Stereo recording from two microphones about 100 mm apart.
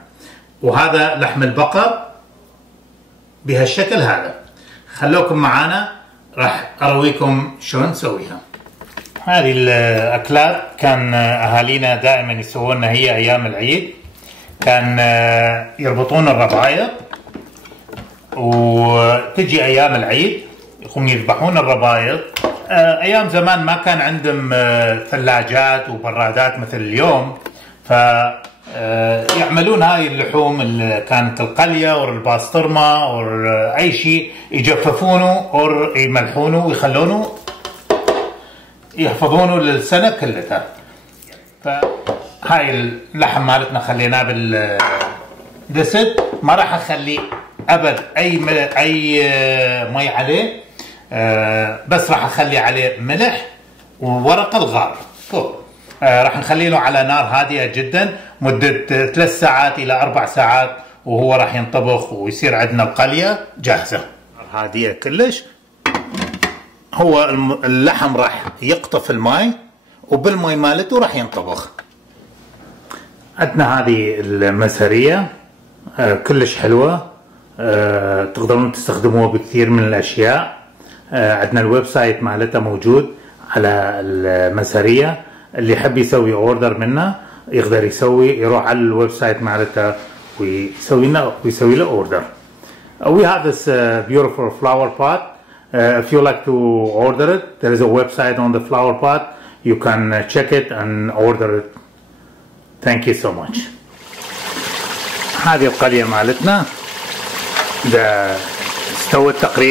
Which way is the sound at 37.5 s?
10° right (ahead or behind).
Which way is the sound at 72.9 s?
20° right (ahead or behind).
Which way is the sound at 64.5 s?
45° right (ahead or behind).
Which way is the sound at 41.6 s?
15° left (ahead or behind).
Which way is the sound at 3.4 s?
5° right (ahead or behind).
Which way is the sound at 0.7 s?
Centre (ahead or behind).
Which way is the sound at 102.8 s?
15° right (ahead or behind).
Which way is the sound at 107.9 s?
5° left (ahead or behind).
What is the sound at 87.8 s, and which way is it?
Speech, 15° right (ahead or behind).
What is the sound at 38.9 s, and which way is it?
Speech, 15° left (ahead or behind).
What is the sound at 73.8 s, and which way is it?
Speech, 15° right (ahead or behind).